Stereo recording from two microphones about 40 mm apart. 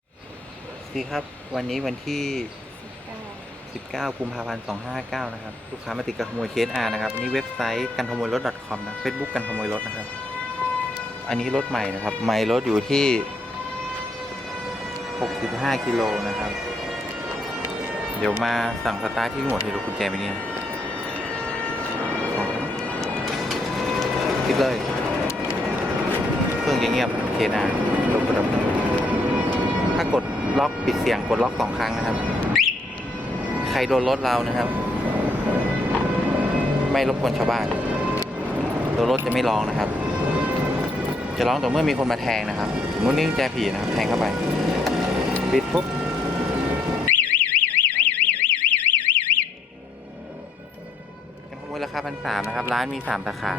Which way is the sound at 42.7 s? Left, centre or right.
Right.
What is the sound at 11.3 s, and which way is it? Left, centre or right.
Speech, centre.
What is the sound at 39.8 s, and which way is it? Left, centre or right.
Vehicle, right.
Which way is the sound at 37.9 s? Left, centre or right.
Right.